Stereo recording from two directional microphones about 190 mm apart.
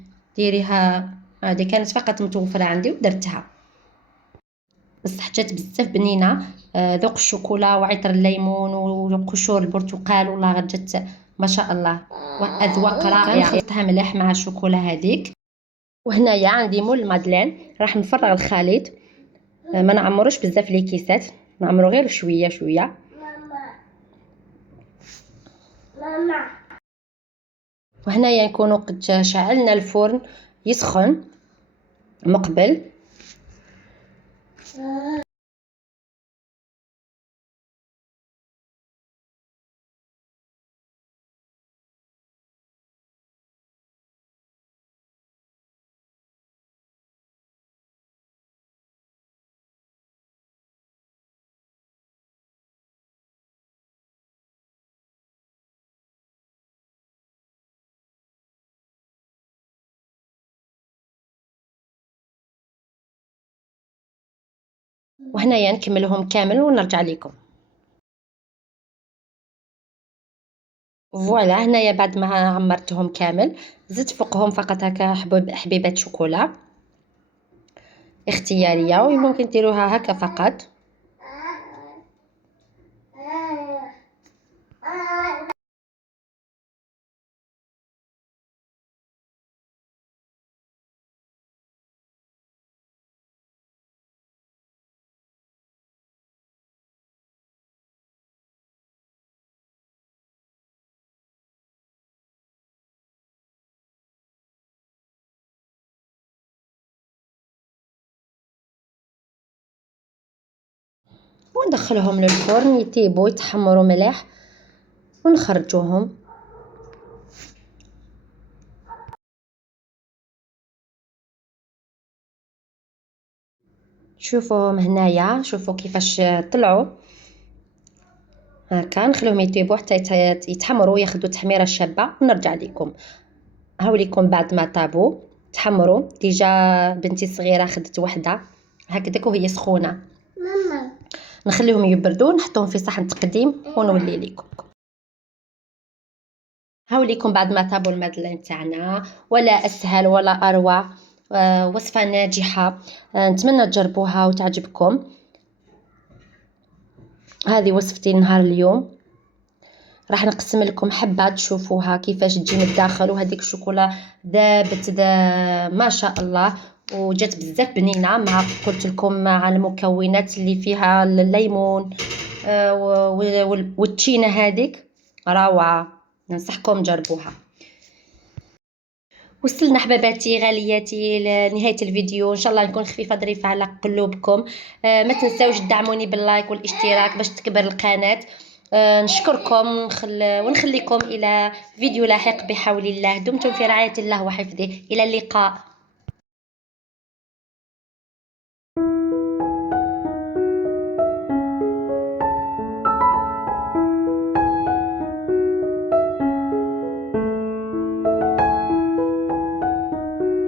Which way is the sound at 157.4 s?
20° right (ahead or behind).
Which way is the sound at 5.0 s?
40° right (ahead or behind).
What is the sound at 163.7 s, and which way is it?
A woman's voice, 30° right (ahead or behind).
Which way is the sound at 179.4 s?
30° right (ahead or behind).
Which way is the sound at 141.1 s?
30° right (ahead or behind).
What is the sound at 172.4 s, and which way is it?
A woman's voice, 35° right (ahead or behind).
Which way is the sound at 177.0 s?
40° right (ahead or behind).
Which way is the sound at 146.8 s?
30° right (ahead or behind).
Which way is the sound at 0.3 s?
40° right (ahead or behind).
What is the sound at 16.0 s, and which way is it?
Speech, 30° right (ahead or behind).